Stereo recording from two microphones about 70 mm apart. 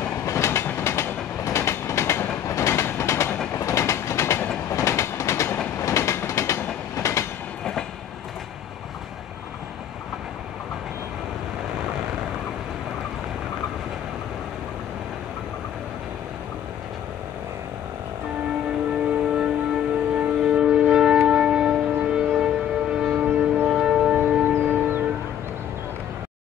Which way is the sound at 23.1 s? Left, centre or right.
Right.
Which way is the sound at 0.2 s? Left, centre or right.
Left.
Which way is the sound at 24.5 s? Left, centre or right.
Right.